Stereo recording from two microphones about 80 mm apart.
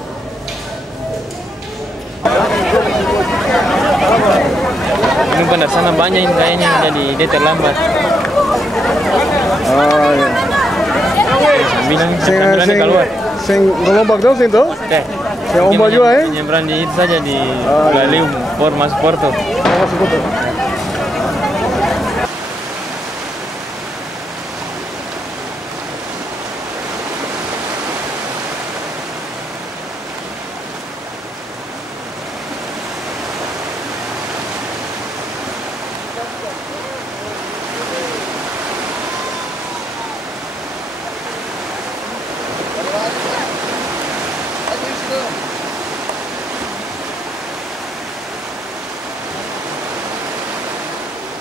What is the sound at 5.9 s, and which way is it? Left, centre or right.
Speech, right.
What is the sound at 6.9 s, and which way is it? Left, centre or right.
Speech, right.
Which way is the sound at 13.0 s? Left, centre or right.
Centre.